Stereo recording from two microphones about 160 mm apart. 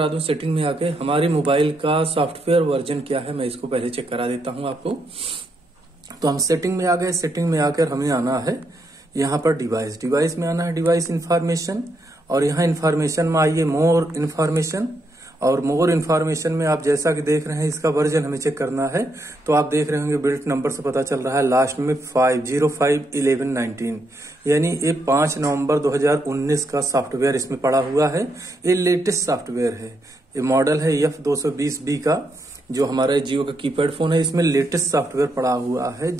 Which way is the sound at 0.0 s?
35° right (ahead or behind).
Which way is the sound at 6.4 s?
20° right (ahead or behind).